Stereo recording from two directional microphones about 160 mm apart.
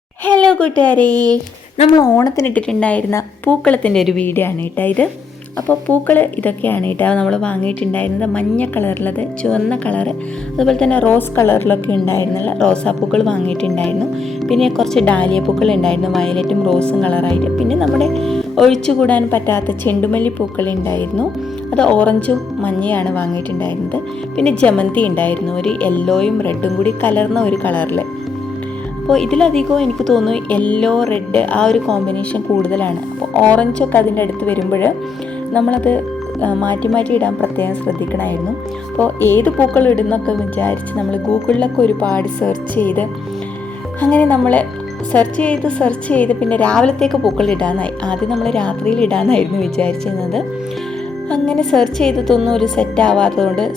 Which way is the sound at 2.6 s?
10° left (ahead or behind).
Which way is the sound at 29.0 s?
5° left (ahead or behind).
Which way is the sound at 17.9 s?
Centre (ahead or behind).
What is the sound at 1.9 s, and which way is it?
Speech, 25° left (ahead or behind).